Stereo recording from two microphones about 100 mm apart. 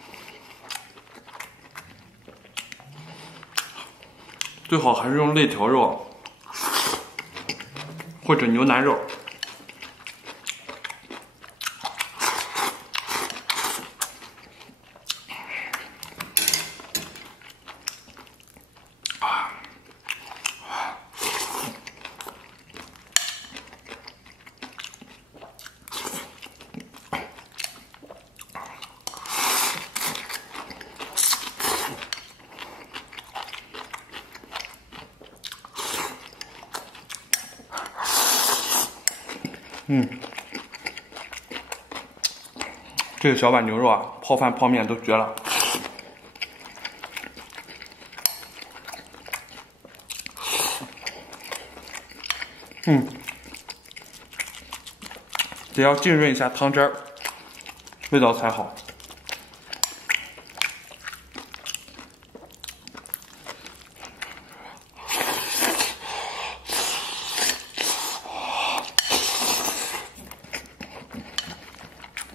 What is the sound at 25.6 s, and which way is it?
Dog, 5° left (ahead or behind).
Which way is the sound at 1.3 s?
5° left (ahead or behind).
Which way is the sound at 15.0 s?
Centre (ahead or behind).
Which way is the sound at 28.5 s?
5° left (ahead or behind).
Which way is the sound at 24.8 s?
5° left (ahead or behind).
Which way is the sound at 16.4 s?
30° right (ahead or behind).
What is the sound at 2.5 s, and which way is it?
Biting, 10° left (ahead or behind).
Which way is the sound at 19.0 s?
10° left (ahead or behind).